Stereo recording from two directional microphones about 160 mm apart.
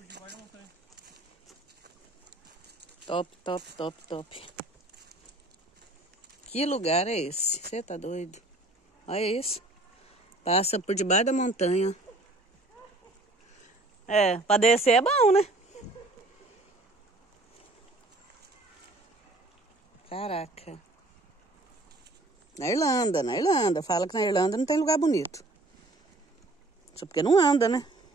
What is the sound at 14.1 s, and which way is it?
Speech, 40° left (ahead or behind).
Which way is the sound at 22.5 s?
20° left (ahead or behind).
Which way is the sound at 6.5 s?
40° left (ahead or behind).